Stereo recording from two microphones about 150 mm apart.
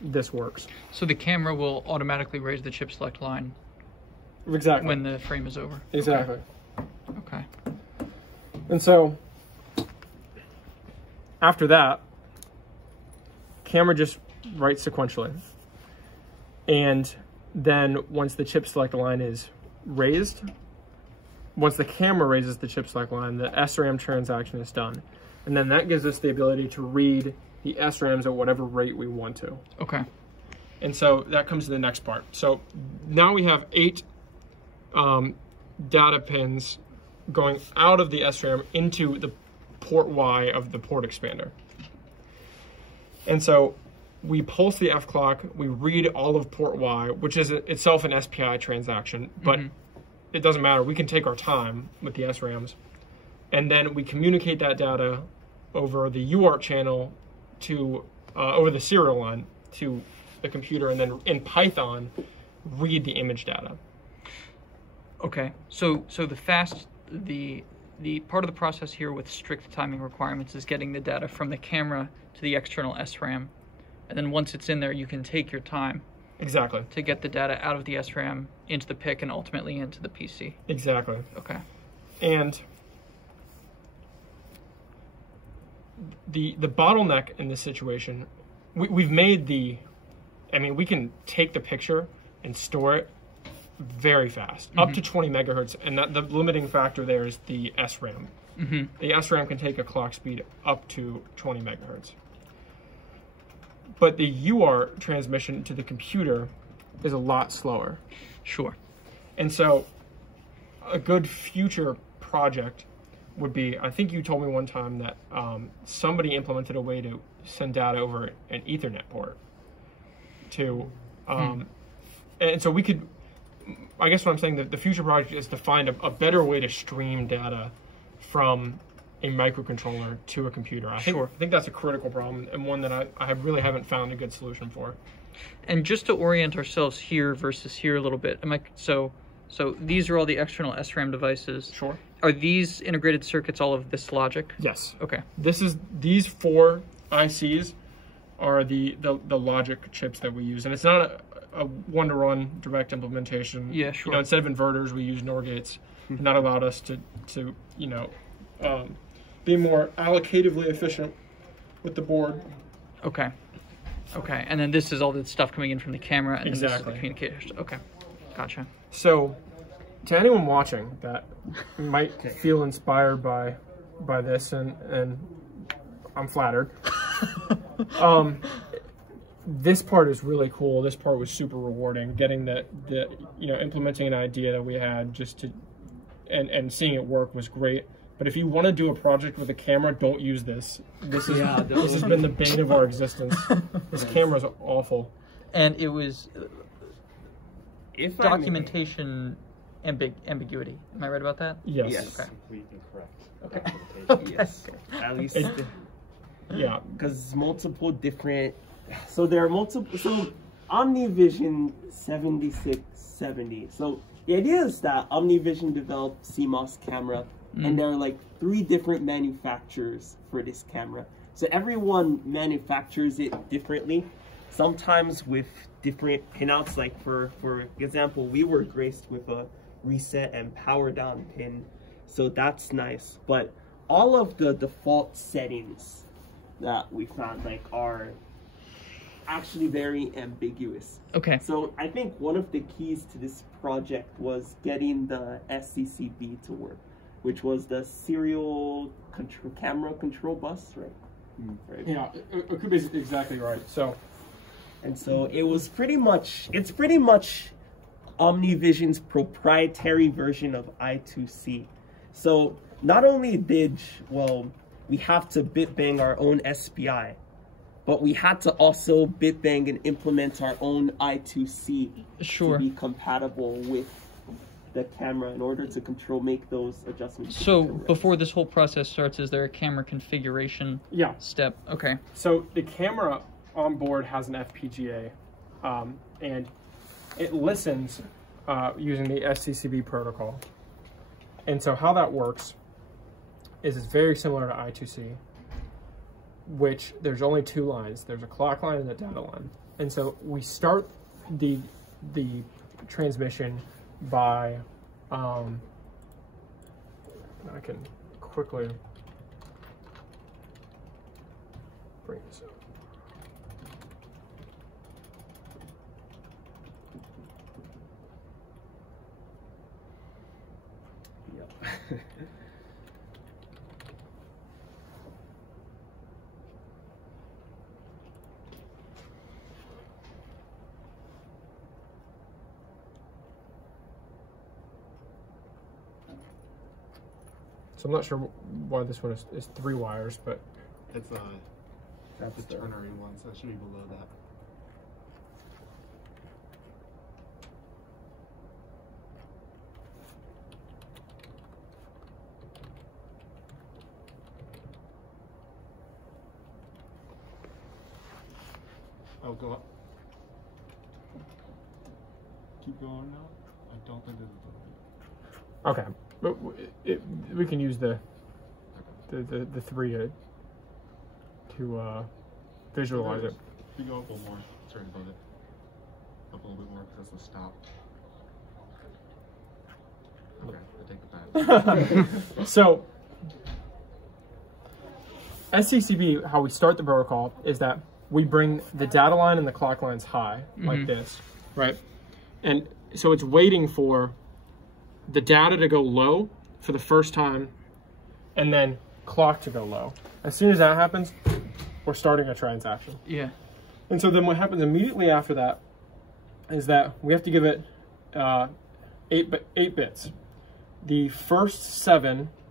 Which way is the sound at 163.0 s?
Centre (ahead or behind).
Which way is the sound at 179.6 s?
20° right (ahead or behind).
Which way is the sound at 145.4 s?
50° right (ahead or behind).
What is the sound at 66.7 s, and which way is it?
Speech, 5° right (ahead or behind).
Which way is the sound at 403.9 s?
50° right (ahead or behind).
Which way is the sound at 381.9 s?
Centre (ahead or behind).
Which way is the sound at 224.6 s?
90° left.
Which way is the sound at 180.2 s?
45° right (ahead or behind).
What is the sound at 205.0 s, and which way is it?
Speech, 90° left.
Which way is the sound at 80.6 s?
55° right (ahead or behind).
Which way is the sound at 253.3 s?
20° right (ahead or behind).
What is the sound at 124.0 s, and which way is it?
Speech, 55° right (ahead or behind).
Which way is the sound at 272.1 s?
40° left (ahead or behind).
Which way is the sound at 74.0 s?
Centre (ahead or behind).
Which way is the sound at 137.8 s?
5° left (ahead or behind).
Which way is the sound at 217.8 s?
25° left (ahead or behind).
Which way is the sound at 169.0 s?
55° right (ahead or behind).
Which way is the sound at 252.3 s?
30° right (ahead or behind).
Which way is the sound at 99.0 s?
55° right (ahead or behind).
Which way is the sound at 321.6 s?
90° left.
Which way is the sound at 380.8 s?
35° left (ahead or behind).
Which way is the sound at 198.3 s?
30° left (ahead or behind).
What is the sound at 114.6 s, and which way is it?
Speech, 55° right (ahead or behind).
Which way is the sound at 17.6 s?
15° right (ahead or behind).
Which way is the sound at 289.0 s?
20° right (ahead or behind).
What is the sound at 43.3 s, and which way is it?
Speech, 55° right (ahead or behind).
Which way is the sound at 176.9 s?
30° left (ahead or behind).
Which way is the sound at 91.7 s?
55° right (ahead or behind).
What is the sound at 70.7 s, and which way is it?
Speech, centre (ahead or behind).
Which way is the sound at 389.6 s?
25° right (ahead or behind).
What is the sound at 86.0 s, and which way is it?
Speech, 55° right (ahead or behind).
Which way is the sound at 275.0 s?
20° left (ahead or behind).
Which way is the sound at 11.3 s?
15° right (ahead or behind).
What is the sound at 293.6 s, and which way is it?
Speech, 25° right (ahead or behind).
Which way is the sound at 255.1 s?
90° left.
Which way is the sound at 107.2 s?
30° right (ahead or behind).